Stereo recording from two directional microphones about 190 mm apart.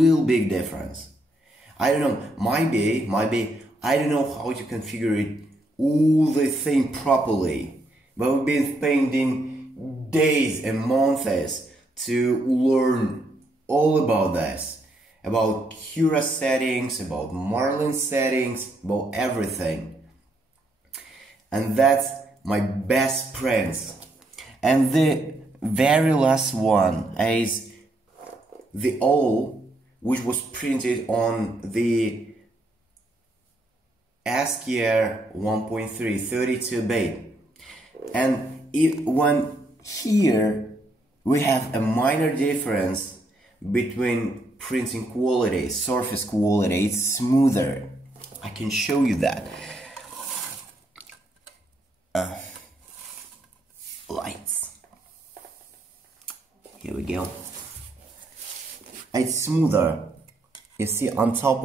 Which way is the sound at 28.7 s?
10° left (ahead or behind).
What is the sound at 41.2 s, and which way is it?
A man's voice, 10° left (ahead or behind).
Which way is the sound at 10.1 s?
Centre (ahead or behind).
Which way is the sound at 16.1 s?
5° left (ahead or behind).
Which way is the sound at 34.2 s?
5° right (ahead or behind).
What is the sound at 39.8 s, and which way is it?
Speech, 15° left (ahead or behind).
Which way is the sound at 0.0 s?
Centre (ahead or behind).